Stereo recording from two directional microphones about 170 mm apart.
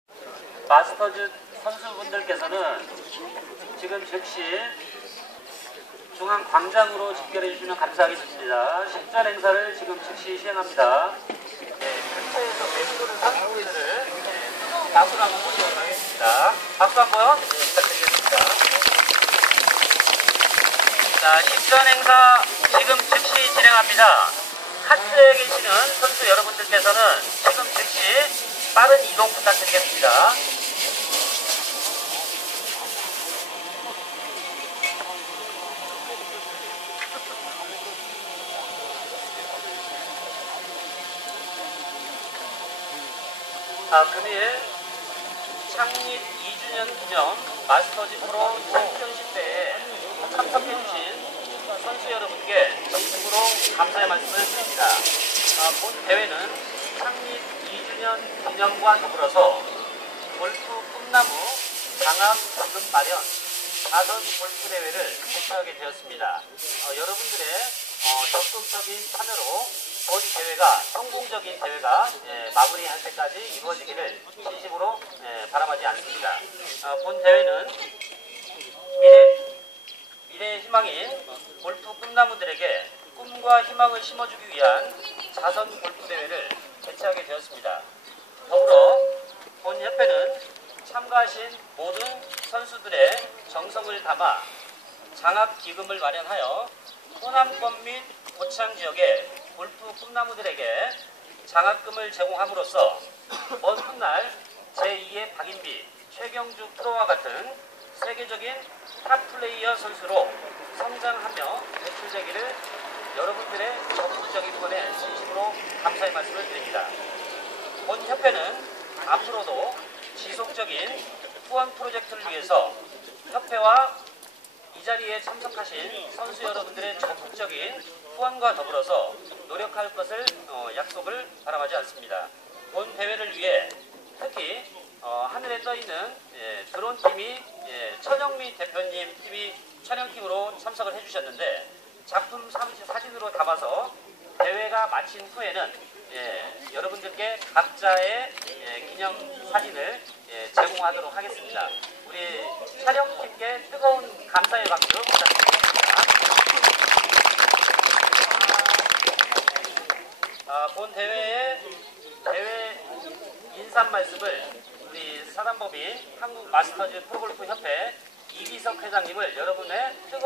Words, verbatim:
마스터즈 선수분들께서는 지금 즉시 중앙 광장으로 집결해 주시면 감사하겠습니다. 식전 행사를 지금 즉시 시행합니다. 네, 근처에서 맴도는 선수분들을 네, 박수로 한번 모시도록 하겠습니다. 박수 한번 네, 부탁드리겠습니다. 자, 식전 행사 지금 즉시 진행합니다. 카트에 계시는 선수 여러분들께서는 지금 즉시 빠른 이동 부탁드리겠습니다. 아, 금일 창립 이 주년 기념 마스터즈 프로 챔피언십 대회에 참석해주신 선수 여러분께 전적으로 감사의 말씀을 드립니다. 아, 본 대회는 창립 이 주년 기념과 더불어서 골프 꿈나무 장암 자금 마련 가전 골프 대회를 개최하게 되었습니다. 어, 여러분들의 어, 적극적인 참여로 본 대회가 성공적인 대회가 예, 마무리할 때까지 이루어지기를 진심으로 예, 바람하지 않습니다. 어, 본 대회는 미래, 미래의 희망인 골프 꿈나무들에게 꿈과 희망을 심어주기 위한 자선 골프 대회를 개최하게 되었습니다. 더불어 본 협회는 참가하신 모든 선수들의 정성을 담아 장학기금을 마련하여 호남권 및 고창 지역의 골프 꿈나무들에게 장학금을 제공함으로써 먼 훗날 제이의 박인비, 최경주 프로와 같은 세계적인 탑플레이어 선수로 성장하며 배출되기를 여러분들의 적극적인 후원에 진심으로 감사의 말씀을 드립니다. 본 협회는 앞으로도 지속적인 후원 프로젝트를 위해서 협회와 이 자리에 참석하신 선수 여러분들의 적극적인 후원과 더불어서 노력할 것을 어, 약속을 바람하지 않습니다. 본 대회를 위해 특히 어, 하늘에 떠있는 예, 드론팀이 예, 천영미 대표님 팀이 촬영팀으로 참석을 해주셨는데 작품 사진으로 담아서 대회가 마친 후에는 예, 여러분들께 각자의 예, 기념 사진을 예, 제공하도록 하겠습니다. 우리 촬영팀께 뜨거운 감사의 박수 부탁드립니다. 아, 본 대회의 대회 인사 말씀을 우리 사단법인 한국 마스터즈 프로골프 협회 이기석 회장님을 여러분의 뜨거운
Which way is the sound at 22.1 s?
10° left (ahead or behind).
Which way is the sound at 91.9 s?
10° left (ahead or behind).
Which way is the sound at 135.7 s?
5° left (ahead or behind).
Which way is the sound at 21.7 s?
5° left (ahead or behind).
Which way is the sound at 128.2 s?
Centre (ahead or behind).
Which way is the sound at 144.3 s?
Centre (ahead or behind).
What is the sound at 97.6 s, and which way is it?
Speech, 5° left (ahead or behind).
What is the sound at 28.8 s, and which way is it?
Speech, 5° left (ahead or behind).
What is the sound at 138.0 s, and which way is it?
Speech, centre (ahead or behind).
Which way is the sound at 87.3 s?
5° left (ahead or behind).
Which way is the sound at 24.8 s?
10° left (ahead or behind).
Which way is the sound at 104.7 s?
Centre (ahead or behind).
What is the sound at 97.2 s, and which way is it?
Speech, 20° right (ahead or behind).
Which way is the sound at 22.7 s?
5° left (ahead or behind).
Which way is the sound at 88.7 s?
5° left (ahead or behind).